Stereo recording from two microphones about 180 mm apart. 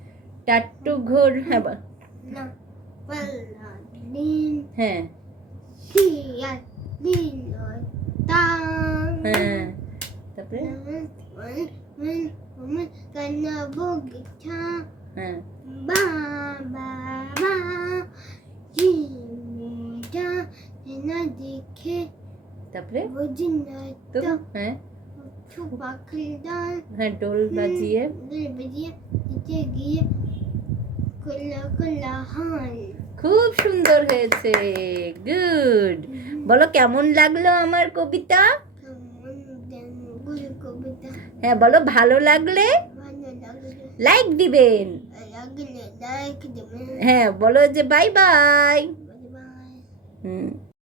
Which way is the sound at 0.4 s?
50° right (ahead or behind).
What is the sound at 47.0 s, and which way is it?
Speech, 55° right (ahead or behind).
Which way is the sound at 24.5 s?
50° right (ahead or behind).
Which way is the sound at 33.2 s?
55° right (ahead or behind).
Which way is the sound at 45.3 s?
Centre (ahead or behind).